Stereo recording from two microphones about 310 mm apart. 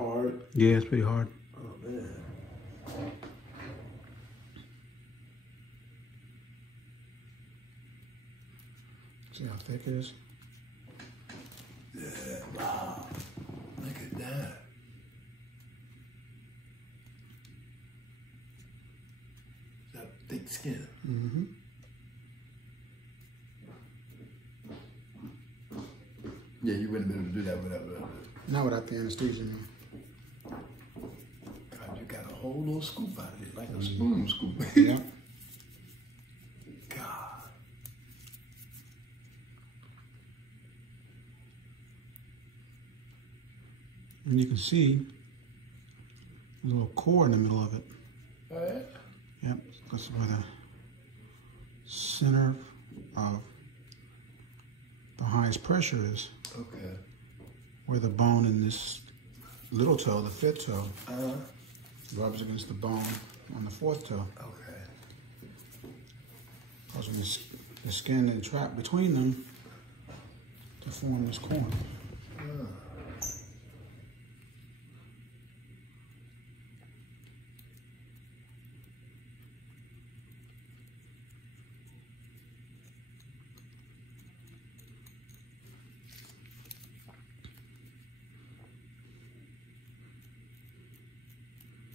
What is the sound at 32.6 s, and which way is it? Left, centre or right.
Speech, centre.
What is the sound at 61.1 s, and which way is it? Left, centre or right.
Speech, centre.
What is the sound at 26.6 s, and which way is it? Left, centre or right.
Speech, centre.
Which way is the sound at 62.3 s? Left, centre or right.
Centre.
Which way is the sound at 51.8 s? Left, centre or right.
Right.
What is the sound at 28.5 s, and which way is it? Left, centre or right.
A man's voice, centre.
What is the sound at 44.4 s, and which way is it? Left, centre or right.
Speech, centre.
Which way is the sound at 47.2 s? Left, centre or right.
Centre.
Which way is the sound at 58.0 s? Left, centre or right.
Right.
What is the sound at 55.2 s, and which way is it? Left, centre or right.
Speech, right.